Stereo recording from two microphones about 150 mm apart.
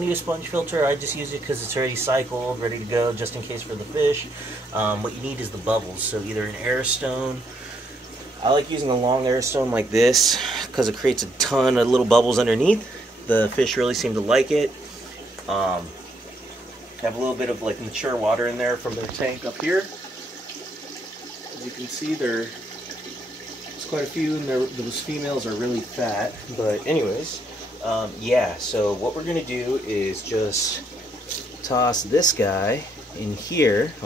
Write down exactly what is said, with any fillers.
A sponge filter, I just use it because it's already cycled, ready to go, just in case for the fish. Um, what you need is the bubbles, so either an air stone. I like using a long air stone like this because it creates a ton of little bubbles underneath. The fish really seem to like it. Um, have a little bit of like mature water in there from their tank up here. As you can see, there, there's quite a few, and those females are really fat. But anyways. Um, yeah, so what we're going to do is just toss this guy in here.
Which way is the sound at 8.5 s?
30° right (ahead or behind).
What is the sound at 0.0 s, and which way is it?
Speech, 15° right (ahead or behind).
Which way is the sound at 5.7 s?
10° right (ahead or behind).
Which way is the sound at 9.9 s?
Centre (ahead or behind).